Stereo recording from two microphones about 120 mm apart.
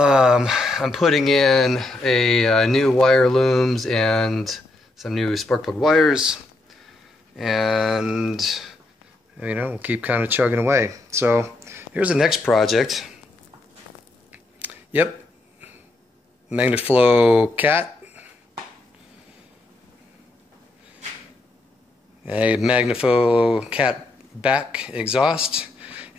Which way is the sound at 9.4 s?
15° right (ahead or behind).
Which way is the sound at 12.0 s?
5° right (ahead or behind).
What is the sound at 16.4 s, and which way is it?
Speech, 10° right (ahead or behind).